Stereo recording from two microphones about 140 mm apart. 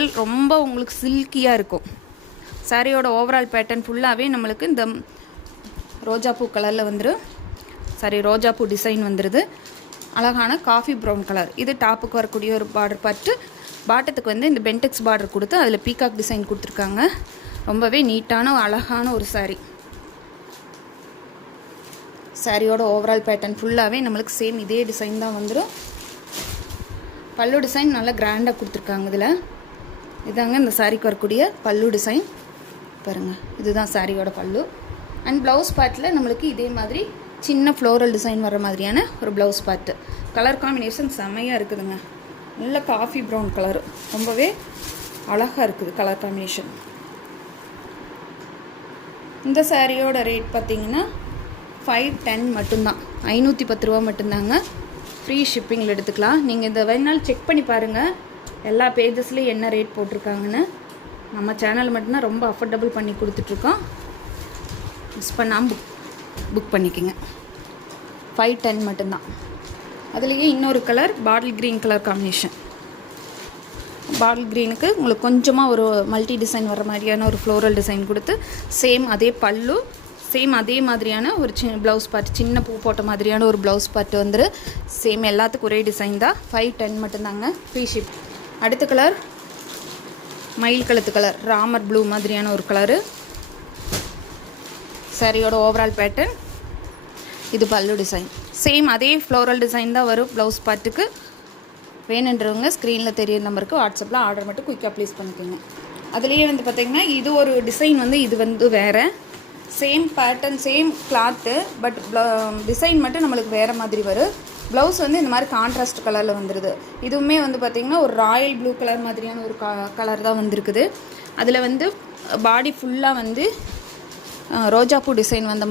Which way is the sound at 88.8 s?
65° left (ahead or behind).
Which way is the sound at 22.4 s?
50° left (ahead or behind).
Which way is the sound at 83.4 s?
75° left (ahead or behind).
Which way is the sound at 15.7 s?
70° left (ahead or behind).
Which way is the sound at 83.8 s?
65° left (ahead or behind).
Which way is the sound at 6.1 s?
50° left (ahead or behind).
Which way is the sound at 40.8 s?
80° left.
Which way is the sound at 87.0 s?
30° left (ahead or behind).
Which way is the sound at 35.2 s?
90° left.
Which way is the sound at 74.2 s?
45° left (ahead or behind).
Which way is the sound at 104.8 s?
35° left (ahead or behind).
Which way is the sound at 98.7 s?
80° left.